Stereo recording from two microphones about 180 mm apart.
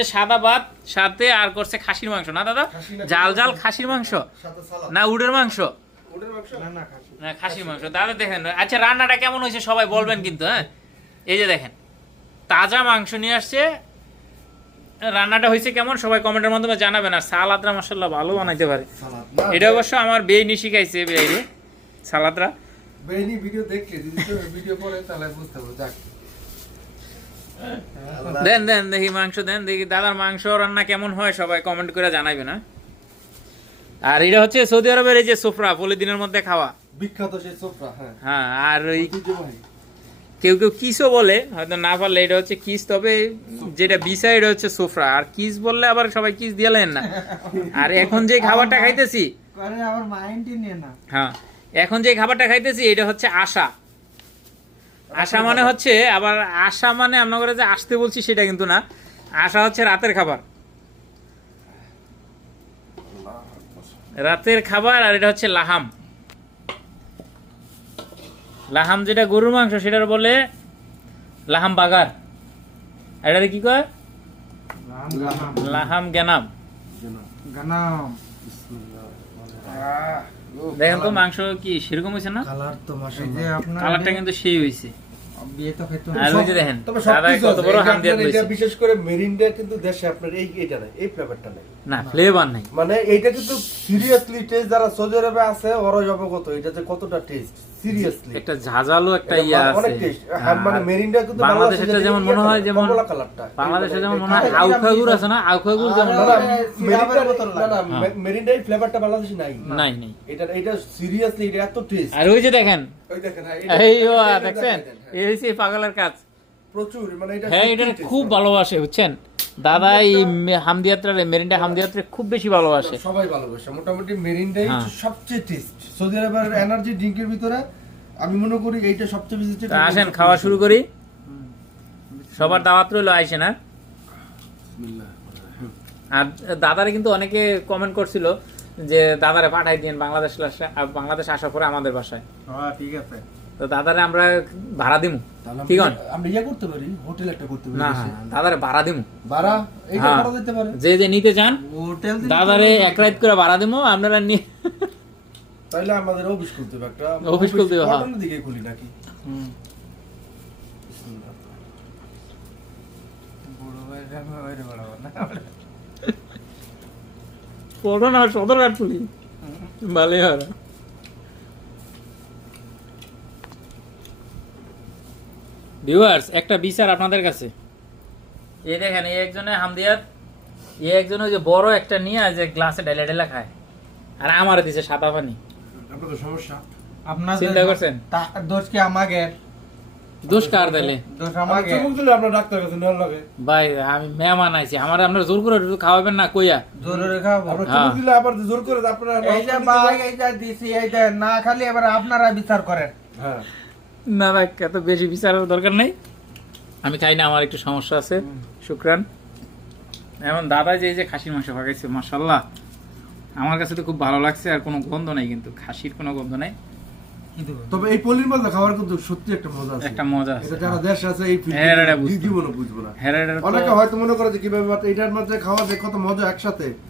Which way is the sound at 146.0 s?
30° right (ahead or behind).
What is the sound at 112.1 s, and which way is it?
Speech, 45° left (ahead or behind).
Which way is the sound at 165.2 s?
10° left (ahead or behind).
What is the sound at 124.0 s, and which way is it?
Speech, 65° right (ahead or behind).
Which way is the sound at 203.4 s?
25° left (ahead or behind).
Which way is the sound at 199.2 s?
5° right (ahead or behind).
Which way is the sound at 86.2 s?
15° left (ahead or behind).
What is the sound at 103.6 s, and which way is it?
A man's voice, 15° left (ahead or behind).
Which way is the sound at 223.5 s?
25° right (ahead or behind).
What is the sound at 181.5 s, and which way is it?
Speech, 15° left (ahead or behind).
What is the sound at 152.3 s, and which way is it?
Speech, 35° left (ahead or behind).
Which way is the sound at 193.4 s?
25° left (ahead or behind).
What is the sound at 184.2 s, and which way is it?
Speech, 25° left (ahead or behind).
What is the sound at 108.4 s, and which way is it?
Speech, 40° right (ahead or behind).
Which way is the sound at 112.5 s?
30° left (ahead or behind).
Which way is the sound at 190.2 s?
30° left (ahead or behind).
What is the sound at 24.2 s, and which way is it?
Speech, 15° right (ahead or behind).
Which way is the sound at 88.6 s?
40° right (ahead or behind).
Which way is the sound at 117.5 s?
30° left (ahead or behind).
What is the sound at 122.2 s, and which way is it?
Speech, 5° left (ahead or behind).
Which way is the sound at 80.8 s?
15° left (ahead or behind).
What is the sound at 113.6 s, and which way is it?
Speech, 25° left (ahead or behind).